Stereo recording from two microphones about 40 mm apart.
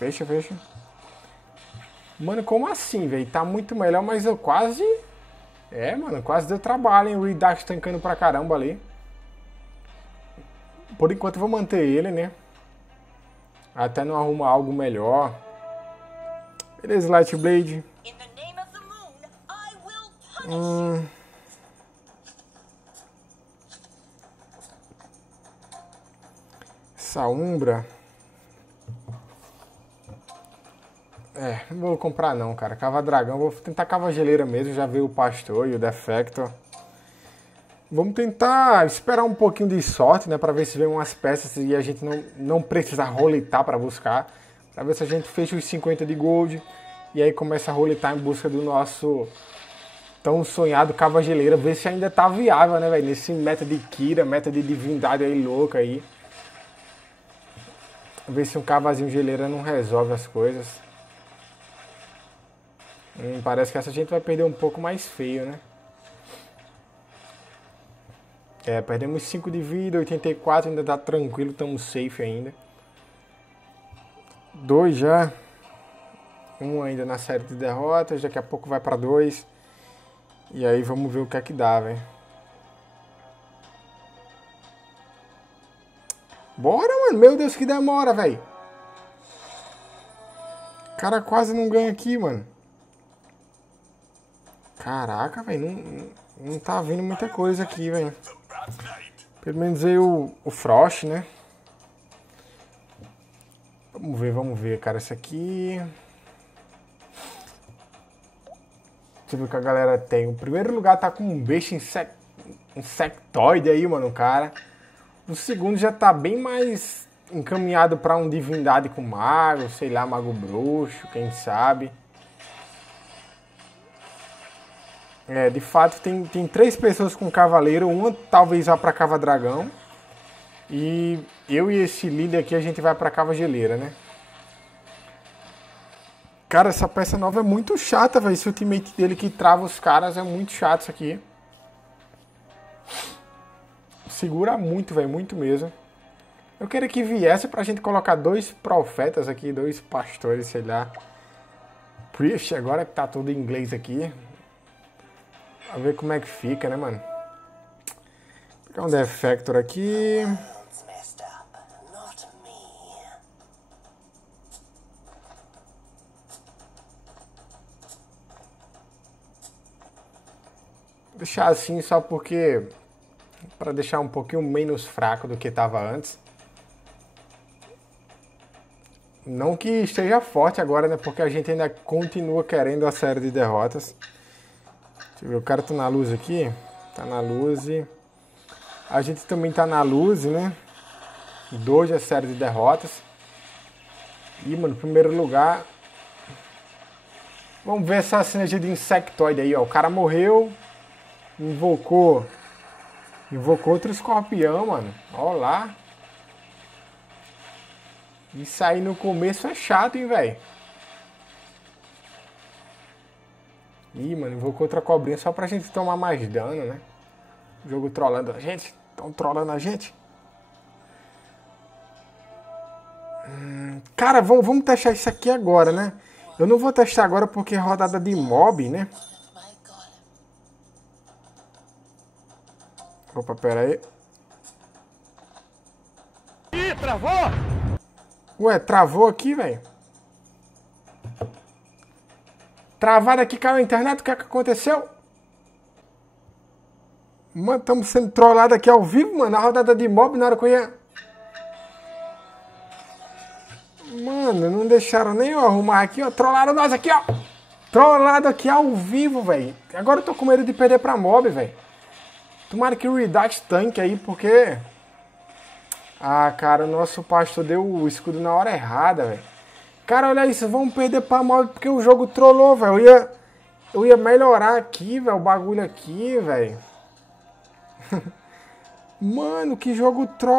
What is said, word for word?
Fecha, fecha. Mano, como assim, velho? Tá muito melhor, mas eu quase... É, mano, quase deu trabalho, hein? O Redax tancando pra caramba ali. Por enquanto eu vou manter ele, né? Até não arrumar algo melhor. Beleza, Lightblade. Hum... Essa Umbra... É, não vou comprar não, cara. Cava Dragão, vou tentar Cava Geleira mesmo. Já veio o Pastor e o Defector. Vamos tentar esperar um pouquinho de sorte, né? Pra ver se vem umas peças e a gente não, não precisa roletar pra buscar. Pra ver se a gente fecha os cinquenta de gold. E aí começa a roletar em busca do nosso tão sonhado Cava Geleira. Ver se ainda tá viável, né, velho? Nesse meta de Kira, meta de divindade aí louca aí. Ver se um Cavazinho Geleira não resolve as coisas. Hum, parece que essa gente vai perder um pouco mais feio, né? É, perdemos cinco de vida, oitenta e quatro, ainda tá tranquilo, estamos safe ainda. dois já. Um ainda na série de derrotas, daqui a pouco vai pra dois. E aí vamos ver o que é que dá, velho. Bora, mano, meu Deus, que demora, velho. O cara quase não ganha aqui, mano. Caraca, velho, não, não tá vindo muita coisa aqui, velho. Pelo menos aí o, o Frost, né? Vamos ver, vamos ver, cara, esse aqui... Deixa eu ver o que a galera tem. O primeiro lugar tá com um beijo insect... insectoide aí, mano, o cara. O segundo já tá bem mais encaminhado pra um divindade com mago, sei lá, mago bruxo, quem sabe. É, de fato tem, tem três pessoas com cavaleiro, uma talvez vá pra Cava Dragão. E eu e esse líder aqui a gente vai pra Cava Geleira, né? Cara, essa peça nova é muito chata, velho. Esse ultimate dele que trava os caras é muito chato isso aqui. Segura muito, velho, muito mesmo. Eu queria que viesse pra gente colocar dois profetas aqui, dois pastores, sei lá. Priest, agora que tá tudo em inglês aqui. Pra ver como é que fica, né, mano? Vou pegar um Defector aqui. Deixar assim só porque... Pra deixar um pouquinho menos fraco do que tava antes. Não que esteja forte agora, né? Porque a gente ainda continua querendo a série de derrotas. Deixa eu ver, o cara tá na luz aqui. Tá na luz. A gente também tá na luz, né? Dois a série de derrotas. E, mano, primeiro lugar... Vamos ver essa sinergia de insectoide aí, ó. O cara morreu. Invocou. Invocou outro escorpião, mano. Ó lá. Isso aí no começo é chato, hein, velho. Ih, mano, invocou outra cobrinha só pra gente tomar mais dano, né? O jogo trollando a gente. Estão trollando a gente. Hum, cara, vamos, vamos testar isso aqui agora, né? Eu não vou testar agora porque é rodada de mob, né? Opa, pera aí. Ih, travou! Ué, travou aqui, velho? Travado aqui, caiu a internet, o que é que aconteceu? Mano, estamos sendo trollados aqui ao vivo, mano. Na rodada de mob, na hora que eu ia... Mano, não deixaram nem eu arrumar aqui, ó. Trollaram nós aqui, ó. Trollado aqui ao vivo, velho. Agora eu tô com medo de perder pra mob, velho. Tomara que o Redax tanque aí, porque... Ah, cara, o nosso pastor deu o escudo na hora errada, velho. Cara, olha isso, vamos perder pra mob porque o jogo trollou, velho. Eu ia, eu ia melhorar aqui, velho, o bagulho aqui, velho. Mano, que jogo troll.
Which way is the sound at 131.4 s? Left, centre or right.
Centre.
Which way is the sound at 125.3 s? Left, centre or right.
Centre.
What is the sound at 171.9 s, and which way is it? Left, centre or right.
Speech, centre.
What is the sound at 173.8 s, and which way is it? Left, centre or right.
Speech, centre.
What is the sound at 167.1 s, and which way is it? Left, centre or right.
Music, right.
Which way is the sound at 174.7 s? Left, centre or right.
Centre.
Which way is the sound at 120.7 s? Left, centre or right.
Left.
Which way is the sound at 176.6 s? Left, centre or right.
Right.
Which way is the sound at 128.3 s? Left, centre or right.
Right.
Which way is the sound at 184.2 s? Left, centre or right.
Right.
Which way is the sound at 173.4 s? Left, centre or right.
Centre.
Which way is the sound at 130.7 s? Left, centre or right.
Centre.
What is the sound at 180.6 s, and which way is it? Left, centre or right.
Speech, centre.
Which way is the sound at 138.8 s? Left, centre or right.
Right.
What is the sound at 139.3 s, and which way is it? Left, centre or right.
Speech, centre.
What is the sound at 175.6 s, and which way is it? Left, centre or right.
Speech, centre.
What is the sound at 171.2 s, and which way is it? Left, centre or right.
Speech, centre.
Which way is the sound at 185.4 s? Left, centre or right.
Centre.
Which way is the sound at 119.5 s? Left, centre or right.
Right.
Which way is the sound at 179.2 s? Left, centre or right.
Centre.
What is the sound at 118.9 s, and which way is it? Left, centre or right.
Speech, centre.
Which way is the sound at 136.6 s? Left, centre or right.
Centre.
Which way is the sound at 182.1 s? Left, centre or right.
Right.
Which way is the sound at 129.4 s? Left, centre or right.
Right.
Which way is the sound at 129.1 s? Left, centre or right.
Centre.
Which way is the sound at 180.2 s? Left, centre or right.
Centre.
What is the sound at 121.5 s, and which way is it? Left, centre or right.
Speech, centre.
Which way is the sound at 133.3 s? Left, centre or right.
Centre.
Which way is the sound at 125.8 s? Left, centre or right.
Centre.